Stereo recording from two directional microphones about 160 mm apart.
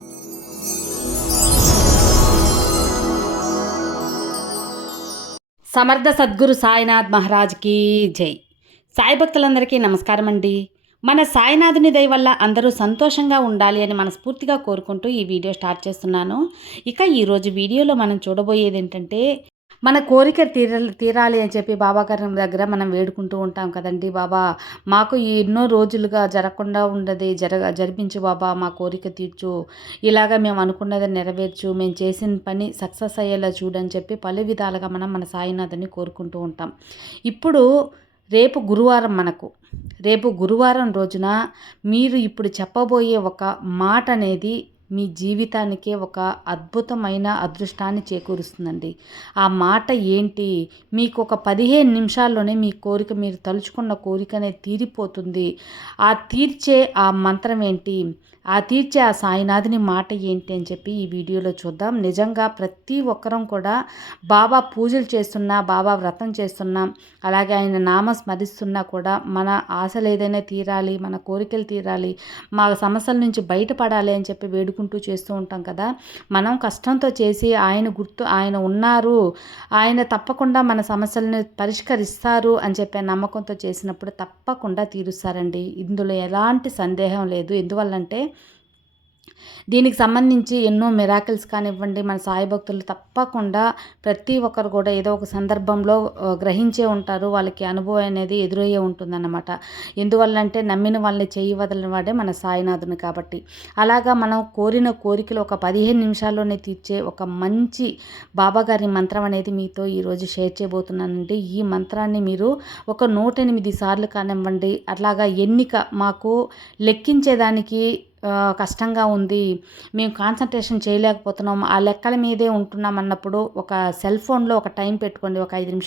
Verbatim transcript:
సమర్థ సద్గురు సాయినాథ్ మహారాజ్కి జై. సాయి భక్తులందరికీ నమస్కారం అండి. మన సాయినాథుని దయ వల్ల అందరూ సంతోషంగా ఉండాలి అని మనస్ఫూర్తిగా కోరుకుంటూ ఈ వీడియో స్టార్ట్ చేస్తున్నాను. ఇక ఈరోజు వీడియోలో మనం చూడబోయేది ఏంటంటే, మన కోరిక తీర తీరాలి అని చెప్పి బాబా గారి దగ్గర మనం వేడుకుంటూ ఉంటాం కదండి. బాబా మాకు ఎన్నో రోజులుగా జరగకుండా ఉండదు, జరగ జరిపించు బాబా, మా కోరిక తీర్చు, ఇలాగా మేము అనుకున్నది నెరవేర్చు, మేము చేసిన పని సక్సెస్ అయ్యేలా చూడని చెప్పి పలు విధాలుగా మనం మన సాయినాథుని కోరుకుంటూ ఉంటాం. ఇప్పుడు రేపు గురువారం, మనకు రేపు గురువారం రోజున మీరు ఇప్పుడు చెప్పబోయే ఒక మాట అనేది మీ జీవితానికే ఒక అద్భుతమైన అదృష్టాన్ని చేకూరుస్తుందండి. ఆ మాట ఏంటి? మీకు ఒక పదిహేను నిమిషాల్లోనే మీ కోరిక, మీరు తలుచుకున్న కోరిక అనేది తీరిపోతుంది. ఆ తీర్చే ఆ మంత్రం ఏంటి, ఆ తీర్చే ఆ సాయినాథుని మాట ఏంటి అని చెప్పి ఈ వీడియోలో చూద్దాం. నిజంగా ప్రతి ఒక్కరం కూడా బాబా పూజలు చేస్తున్నా, బాబా వ్రతం చేస్తున్నాం, అలాగే ఆయన నామ స్మరిస్తున్నా కూడా మన ఆశలు ఏదైనా తీరాలి, మన కోరికలు తీరాలి, మా సమస్యల నుంచి బయటపడాలి అని చెప్పి వేడుకుంటూ చేస్తూ ఉంటాం కదా. మనం కష్టంతో చేసి ఆయన గుర్తు, ఆయన ఉన్నారు, ఆయన తప్పకుండా మన సమస్యలను పరిష్కరిస్తారు అని చెప్పే నమ్మకంతో చేసినప్పుడు తప్పకుండా తీరుస్తారండి. ఇందులో ఎలాంటి సందేహం లేదు. ఎందువల్లంటే దీనికి సంబంధించి ఎన్నో మిరాకిల్స్ కానివ్వండి, మన సాయి భక్తులు తప్పకుండా ప్రతి ఒక్కరు కూడా ఏదో ఒక సందర్భంలో గ్రహించే ఉంటారు, వాళ్ళకి అనుభవం అనేది ఎదురయ్యే ఉంటుందన్నమాట. ఎందువల్లంటే నమ్మిన వాళ్ళని చేయి వదలని వాడే మన సాయినాథుని కాబట్టి. అలాగా మనం కోరిన కోరికలు ఒక పదిహేను నిమిషాల్లోనే తీర్చే ఒక మంచి బాబాగారి మంత్రం అనేది మీతో ఈరోజు షేర్ చేయబోతున్నానండి. ఈ మంత్రాన్ని మీరు ఒక నూట ఎనిమిది సార్లు కానివ్వండి, అట్లాగా ఎన్నిక మాకు లెక్కించేదానికి కష్టంగా ఉంది, మేము కాన్సన్ట్రేషన్ చేయలేకపోతున్నాం, ఆ లెక్కల మీదే ఉంటున్నాం అన్నప్పుడు ఒక సెల్ ఫోన్లో ఒక టైం పెట్టుకోండి. ఒక ఐదు నిమిషాలు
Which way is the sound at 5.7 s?
25° right (ahead or behind).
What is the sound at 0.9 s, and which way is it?
Music, centre (ahead or behind).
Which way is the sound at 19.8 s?
25° right (ahead or behind).